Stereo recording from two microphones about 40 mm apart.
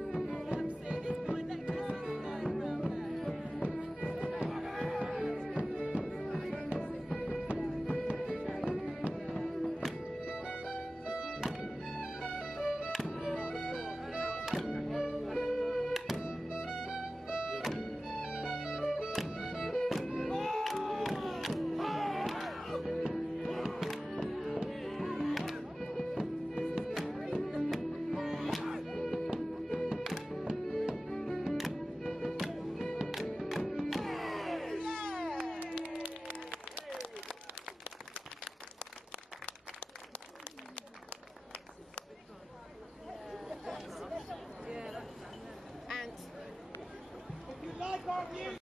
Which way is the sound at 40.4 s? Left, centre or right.
Right.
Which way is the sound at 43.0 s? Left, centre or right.
Centre.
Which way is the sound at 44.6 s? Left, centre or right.
Centre.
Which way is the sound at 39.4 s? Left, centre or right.
Left.